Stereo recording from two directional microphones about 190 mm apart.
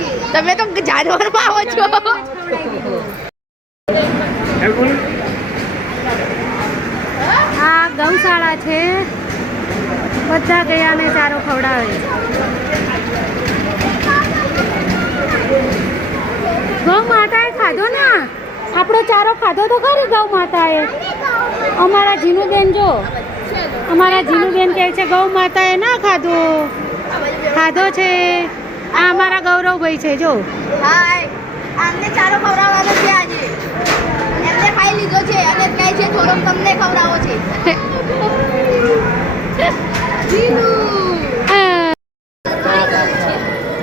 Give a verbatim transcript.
તમે તો જાનવરમાં આવો છો. આ ગૌશાળા છે, બધા ગયાને ચારો ખવડાવે. ગૌ માતાએ ખાધો ને, આપણો ચારો ખાધો તો ખરી ગૌ માતાએ. અમારા જીનુબેન જો, અમારા જીનુબેન કહે છે ગૌ માતાએ ના ખાધો, ખાધો છે. આ અમારા ગૌરવભાઈ છે જો. હાય, આમને ચારો ખવડાવવાનો છે આજે. એમને ખાઈ લીધો છે અને કહે છે થોડોક તમને ખવડાવો છે. જીનુ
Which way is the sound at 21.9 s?
10° left (ahead or behind).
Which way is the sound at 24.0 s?
5° left (ahead or behind).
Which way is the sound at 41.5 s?
Centre (ahead or behind).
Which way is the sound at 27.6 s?
5° left (ahead or behind).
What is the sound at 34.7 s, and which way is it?
Speech, 25° left (ahead or behind).